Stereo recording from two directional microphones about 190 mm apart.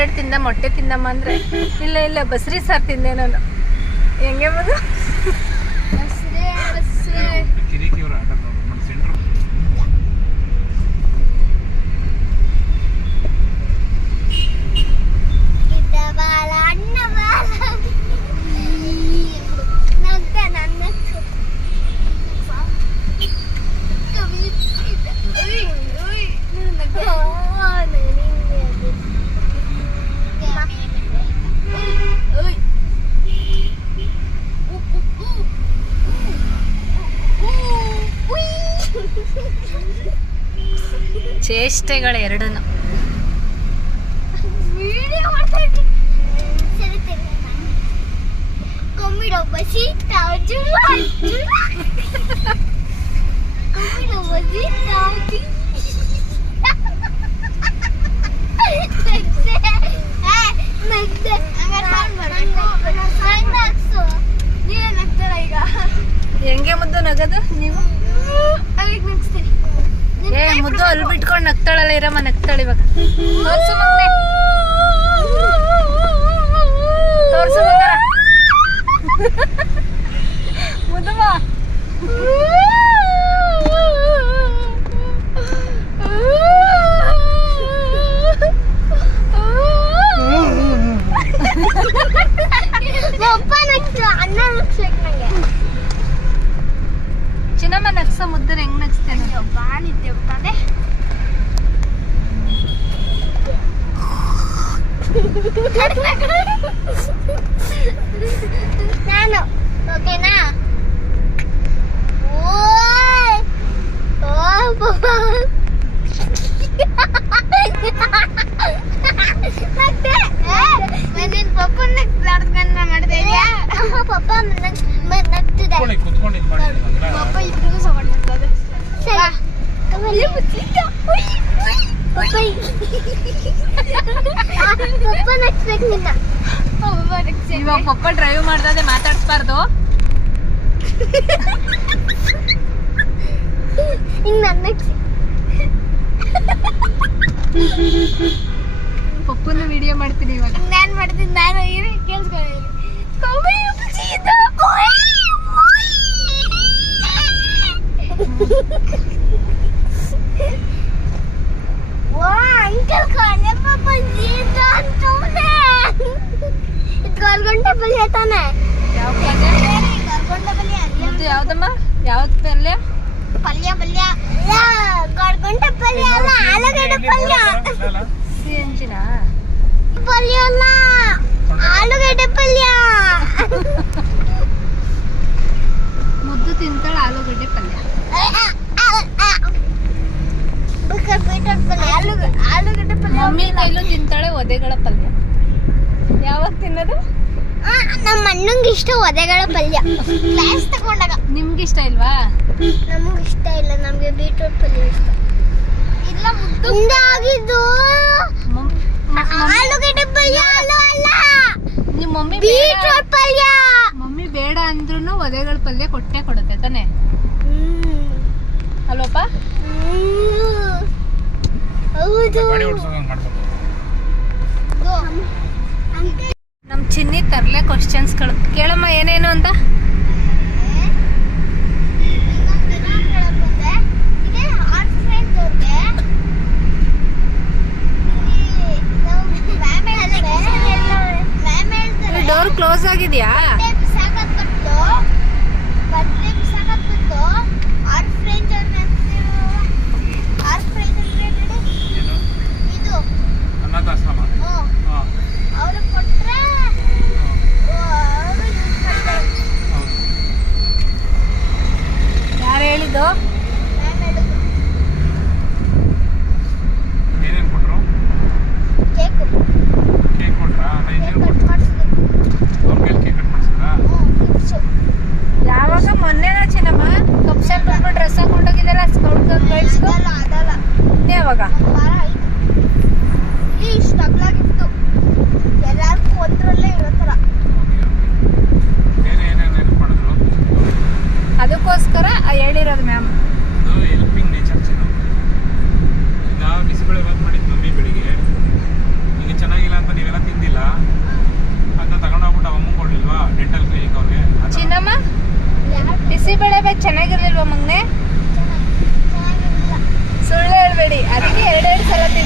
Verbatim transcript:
ತಿಂದ ಮೊಟ್ಟೆ ತಿಂದಮ್ಮ ಅಂದರೆ ಇಲ್ಲ ಇಲ್ಲ ಬಸ್ರಿ ಸಾರು ತಿಂದೆ ನಾನು. ಹೆಂಗೆ ಮದು ಚೇಷ್ಟೆಗಳು ಎರಡನ್ನು ಹೆಂಗೆ ಮುದ್ದು ನಗದು ನೀವು? ಏ ಮುದ್ದು ಅಲ್ಲಿ ಬಿಟ್ಕೊಂಡು ನಗ್ತಾಳಲ್ಲ ಇರಮ್ಮ, ನಗ್ತಾಳೆ ಇವಾಗ. ತೋರ್ಸು ಮಗನೆ, ತೋರ್ಸು ಮಗ ಮುದ್ದಮ್ಮ. ಚಿನ್ನಮ್ಮ ನಗ್ಸ ಮುದ್ದರೆ ಹೆಂಗ್ ನಗ್ಸ್ತೇನೆ? ಬಾಣಿದ್ದೆ ನಾನು ಓಕೆನಾ? ಪಪ್ಪ ನಗ್ಲಾಡ್ಕೊಂಡ ಮಾಡಿದೆ ಪಪ್ಪ ನಗ್ತಿದೆ. ಪಪ್ಪ ಇಬ್ರಿಗೂ ಸಪೋರ್ಟ್ ಮಾಡ್ತದೆ. ಇವಾಗ ಪಪ್ಪ ಡ್ರೈವ್ ಮಾಡ್ದೆ ಮಾತಾಡ್ಸ್ಬಾರ್ದು. ಪಪ್ಪನ ವಿಡಿಯೋ ಮಾಡ್ತೀನಿ ಇವಾಗ. ನಾನು ಮಾಡ್ತೀನಿ, ನಾನು ಕೇಳಿಸ್ಕೊಳ್ಳಿ. Wah, angkel kan ya papa Zidane tuh. ಗೋಲ್ಗೊಂಡ ಪಲ್ಯ ತಾನೆ ಯಾವ ಪಲ್ಯ ಗೋಲ್ಗೊಂಡ ಪಲ್ಯ ಅದು ಯಾವ್ದಮ್ಮ ಯಾವ್ದು ಪಲ್ಯ ಪಲ್ಯ ಪಲ್ಯ ಗೋಲ್ಗೊಂಡ ಪಲ್ಯ ಅಲ್ಲ ಆಲೂಗಡ್ಡೆ ಪಲ್ಯ ಸಿಎಂಜಿನ ಪಲ್ಯ ಅಲ್ಲ ಆಲೂಗಡ್ಡೆ ಪಲ್ಯ ಮುದ್ದು ತಿಂತಾಳ ಆಲೂಗಡ್ಡೆ ಪಲ್ಯ ಆಲೂಗಡ್ಡೆ ಪಲ್ಯ ಮಮ್ಮಿ ಕೈಲೂ ತಿಂತಾಳೆ ಒದೆಗಳ ಪಲ್ಯ ಯಾವಾಗ ತಿನ್ನೋದು ನಮ್ಮ ಅಣ್ಣಂಗೆ ಇಷ್ಟ ಒದೆಗಳ ಪಲ್ಯ ಕ್ಲಾಸ್ ತಗೊಂಡಾಗ ನಿಮ್ಗೆ ಇಷ್ಟ ಇಲ್ವಾ ನಮ್ಗೆ ಇಷ್ಟ ಇಲ್ಲ ನಮಗೆ ಬೀಟ್ರೂಟ್ ಪಲ್ಯ ಇಷ್ಟ ಇಲ್ಲ ಮುಂದಾಗಿದ್ದು ಆಲೂಗಡ್ಡೆ ಪಲ್ಯ ಅಲ್ಲ ನಿಮ್ಮ ಮಮ್ಮಿ ಬೀಟ್ರೂಟ್ ಪಲ್ಯ ಮಮ್ಮಿ ಬೇಡ ಅಂದ್ರೂ ಒದೆಗಳ ಪಲ್ಯ ಕೊಟ್ಟೆ ಕೊಡುತ್ತೆ ತಾನೆ ಅಲ್ವಪ್ಪ ಹೌದು ನಮ್ ಚಿನ್ನಿ ತರ್ಲೆ ಕ್ವಶನ್ಸ್ಗಳು ಕೇಳಮ್ಮ ಏನೇನು ಅಂತ ಡೋರ್ ಕ್ಲೋಸ್ ಆಗಿದ್ಯಾ ಯಾರು ಹೇಳಿದ್ದು ಯಾವಾಗ ಮೊನ್ನೆನಾ ಚಿನ್ನಮ್ಮ ಕಪ್ ಶಾಪ್ ಬಂದ್ಬಿಟ್ಟು ಡ್ರೆಸ್ ಹಾಕೊಂಡೋಗಿದ್ದಾರ ಸ್ಕೌಟ್ ಗೈಡ್ಸ್ಗೂ ಯಾವಾಗ ಇಷ್ಟು ಅಗ್ಲಾಗಿತ್ತು ಎಲ್ಲಾರ್ಗೂ ಒಂದ್ರಲ್ಲೇ ಇರೋ ಥರ ಅದಕ್ಕೋಸ್ಕರ ಹೇಳಿರೋದು ಮ್ಯಾಮ್ ಹೆಲ್ಪಿಂಗ್ ನೇಚರ್ ಈಗ ಬಿಸಿಬೇಳೆ ಬಾತ್ ಮಾಡಿದ್ದು ಮಮ್ಮಿ ಬೆಳಿಗ್ಗೆ ಈಗ ಚೆನ್ನಾಗಿಲ್ಲ ಅಂತ ನೀವೆಲ್ಲ ತಿಂದಿಲ್ಲ ಅದನ್ನ ತಗೊಂಡೋಗ್ಬಿಟ್ಟು ಅಮ್ಮ ಕೊಡ್ಲಿಲ್ವಾ ಡೆಂಟಲ್ ಕ್ಲಿನಿಕ್ ಅವ್ರಿಗೆ ಚಿನ್ನಮ್ಮ ಬಿಸಿಬೇಳೆ ಬಾತ್ ಚೆನ್ನಾಗಿರ್ಲಿಲ್ವಾ ಮಗ್ನೆ ಸುಳ್ಳು ಹೇಳ್ಬೇಡಿ ಅದಕ್ಕೆ ಎರಡೆರಡು ಸಲ ತಿಂದು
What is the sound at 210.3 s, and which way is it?
Speech, 10° left (ahead or behind).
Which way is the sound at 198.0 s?
Centre (ahead or behind).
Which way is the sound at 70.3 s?
20° right (ahead or behind).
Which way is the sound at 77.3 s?
5° right (ahead or behind).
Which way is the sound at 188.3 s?
10° left (ahead or behind).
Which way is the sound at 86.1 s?
5° right (ahead or behind).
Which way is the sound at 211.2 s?
Centre (ahead or behind).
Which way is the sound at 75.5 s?
Centre (ahead or behind).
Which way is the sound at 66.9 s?
20° right (ahead or behind).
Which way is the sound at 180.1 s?
Centre (ahead or behind).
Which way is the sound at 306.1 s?
10° right (ahead or behind).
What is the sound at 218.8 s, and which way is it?
Speech, 25° left (ahead or behind).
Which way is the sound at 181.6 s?
5° right (ahead or behind).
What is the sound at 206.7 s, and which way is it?
A child's voice, 5° left (ahead or behind).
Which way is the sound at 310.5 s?
15° right (ahead or behind).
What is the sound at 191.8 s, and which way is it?
Speech, 15° right (ahead or behind).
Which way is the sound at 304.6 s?
15° right (ahead or behind).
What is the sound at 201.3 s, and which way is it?
A woman's voice, 30° left (ahead or behind).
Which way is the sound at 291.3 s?
25° right (ahead or behind).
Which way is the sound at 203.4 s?
10° right (ahead or behind).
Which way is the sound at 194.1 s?
30° left (ahead or behind).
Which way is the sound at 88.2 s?
5° left (ahead or behind).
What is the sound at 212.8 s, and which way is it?
A child's voice, 5° left (ahead or behind).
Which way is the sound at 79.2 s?
5° right (ahead or behind).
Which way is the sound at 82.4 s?
Centre (ahead or behind).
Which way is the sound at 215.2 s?
15° left (ahead or behind).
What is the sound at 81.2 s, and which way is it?
Speech, centre (ahead or behind).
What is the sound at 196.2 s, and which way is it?
Speech, 25° left (ahead or behind).